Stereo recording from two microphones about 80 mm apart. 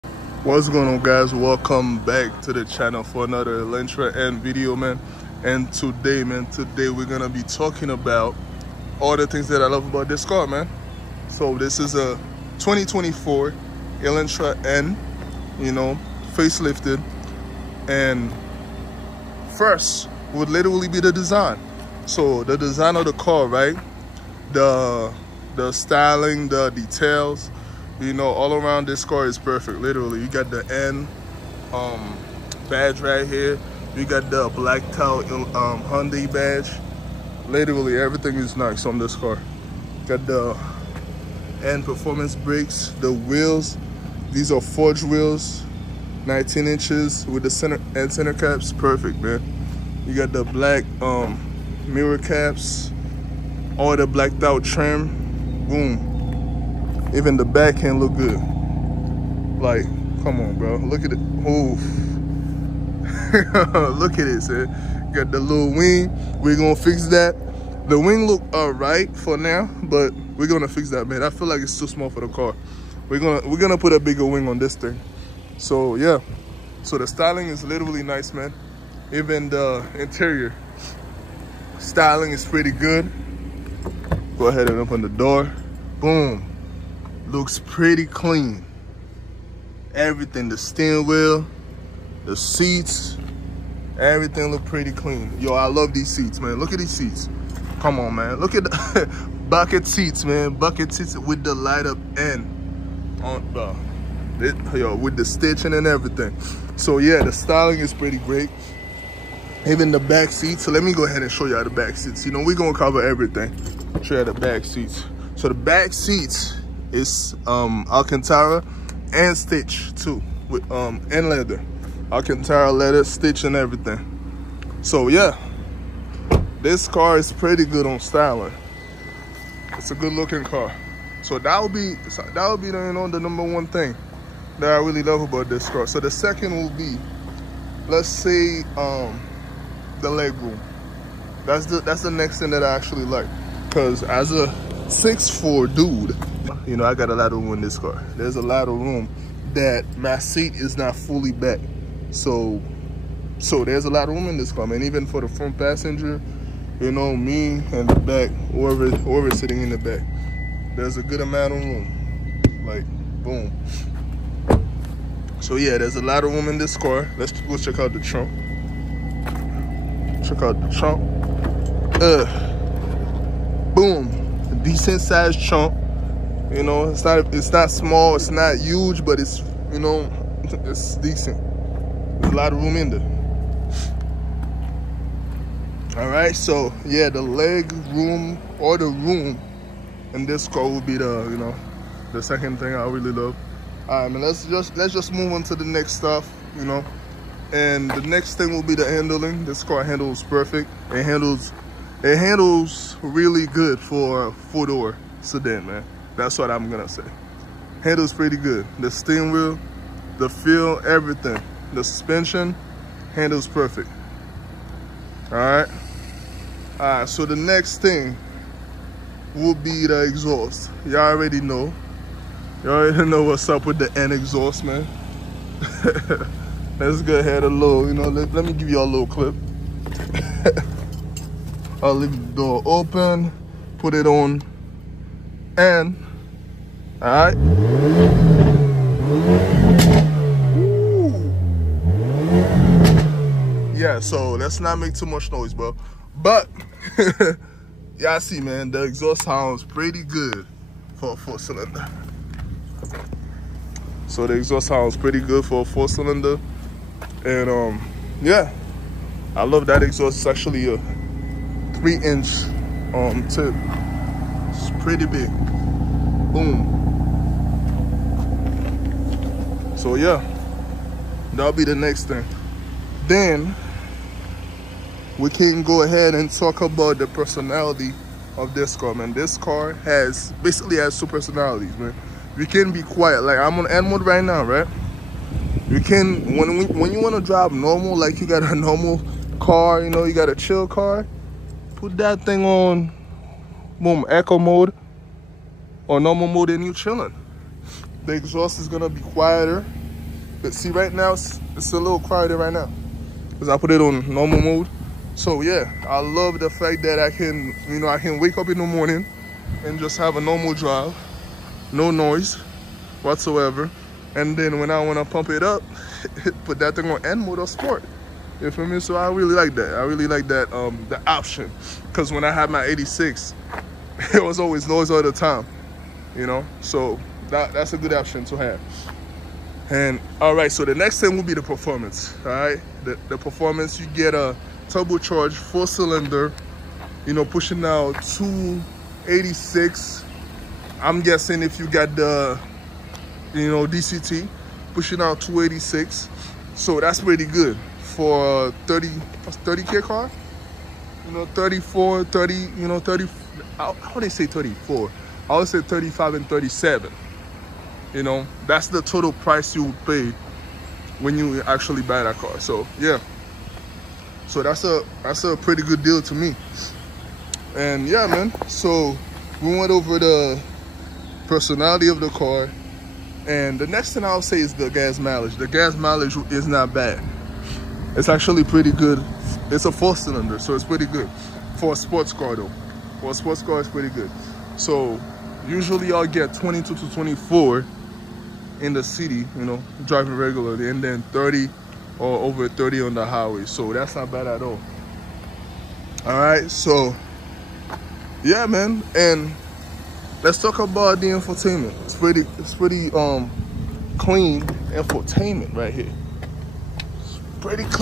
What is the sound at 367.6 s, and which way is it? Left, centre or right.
Speech, right.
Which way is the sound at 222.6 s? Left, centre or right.
Right.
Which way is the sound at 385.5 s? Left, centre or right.
Right.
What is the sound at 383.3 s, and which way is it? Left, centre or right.
Speech, right.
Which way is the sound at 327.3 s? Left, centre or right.
Right.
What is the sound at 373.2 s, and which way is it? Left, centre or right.
Speech, right.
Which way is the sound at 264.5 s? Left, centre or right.
Centre.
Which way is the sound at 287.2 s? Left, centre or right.
Right.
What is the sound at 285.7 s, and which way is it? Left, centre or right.
Speech, right.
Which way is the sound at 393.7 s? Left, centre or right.
Right.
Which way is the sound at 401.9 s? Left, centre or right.
Right.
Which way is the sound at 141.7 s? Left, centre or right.
Right.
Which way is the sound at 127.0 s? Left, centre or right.
Right.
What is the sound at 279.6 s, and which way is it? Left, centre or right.
Speech, right.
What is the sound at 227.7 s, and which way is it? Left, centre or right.
Speech, right.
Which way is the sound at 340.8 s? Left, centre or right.
Right.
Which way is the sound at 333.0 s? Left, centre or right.
Right.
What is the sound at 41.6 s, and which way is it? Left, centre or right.
Speech, centre.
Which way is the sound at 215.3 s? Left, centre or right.
Right.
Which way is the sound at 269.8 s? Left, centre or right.
Right.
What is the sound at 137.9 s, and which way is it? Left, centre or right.
Speech, right.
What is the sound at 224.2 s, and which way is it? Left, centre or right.
Speech, right.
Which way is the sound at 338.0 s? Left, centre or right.
Right.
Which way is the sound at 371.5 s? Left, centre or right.
Right.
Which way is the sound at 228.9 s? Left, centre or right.
Centre.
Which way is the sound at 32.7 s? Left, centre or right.
Right.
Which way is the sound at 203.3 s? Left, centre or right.
Right.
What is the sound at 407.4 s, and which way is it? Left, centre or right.
Speech, centre.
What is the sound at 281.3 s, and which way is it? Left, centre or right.
Speech, right.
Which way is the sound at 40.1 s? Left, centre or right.
Right.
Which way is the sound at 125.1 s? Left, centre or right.
Right.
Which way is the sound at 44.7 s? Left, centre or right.
Right.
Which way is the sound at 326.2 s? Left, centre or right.
Right.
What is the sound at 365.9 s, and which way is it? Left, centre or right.
Speech, right.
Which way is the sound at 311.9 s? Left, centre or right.
Centre.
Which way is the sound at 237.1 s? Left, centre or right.
Right.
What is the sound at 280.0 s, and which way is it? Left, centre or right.
Speech, centre.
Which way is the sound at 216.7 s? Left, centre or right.
Right.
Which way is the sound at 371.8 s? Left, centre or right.
Right.